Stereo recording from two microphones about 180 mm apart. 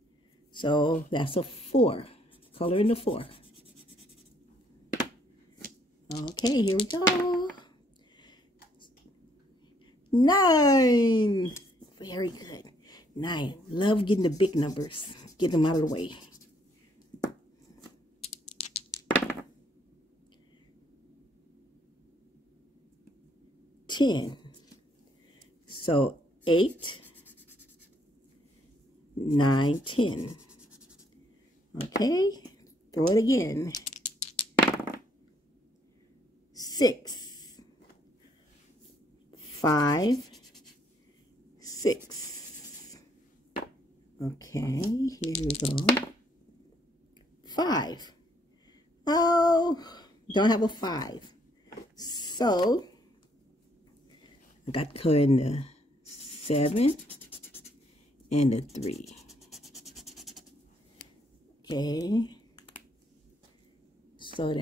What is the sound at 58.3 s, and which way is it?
Speech, 40° left (ahead or behind).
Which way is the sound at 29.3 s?
25° left (ahead or behind).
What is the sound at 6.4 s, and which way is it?
Speech, 25° left (ahead or behind).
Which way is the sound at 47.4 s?
25° left (ahead or behind).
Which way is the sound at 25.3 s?
30° left (ahead or behind).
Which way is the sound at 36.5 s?
20° left (ahead or behind).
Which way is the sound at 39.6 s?
20° left (ahead or behind).